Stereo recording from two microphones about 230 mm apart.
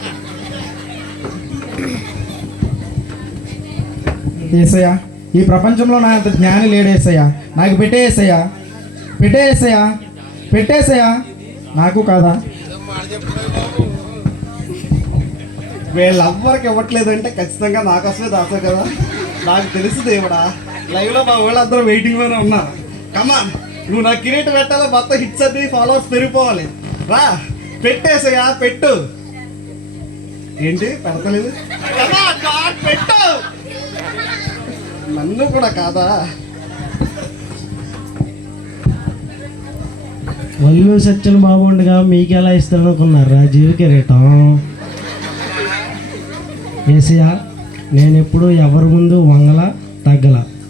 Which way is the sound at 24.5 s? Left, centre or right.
Left.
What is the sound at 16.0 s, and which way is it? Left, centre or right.
A man's voice, left.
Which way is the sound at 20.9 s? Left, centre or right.
Left.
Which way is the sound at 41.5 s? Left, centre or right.
Left.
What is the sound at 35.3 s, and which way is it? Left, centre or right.
Speech, left.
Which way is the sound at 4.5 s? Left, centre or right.
Left.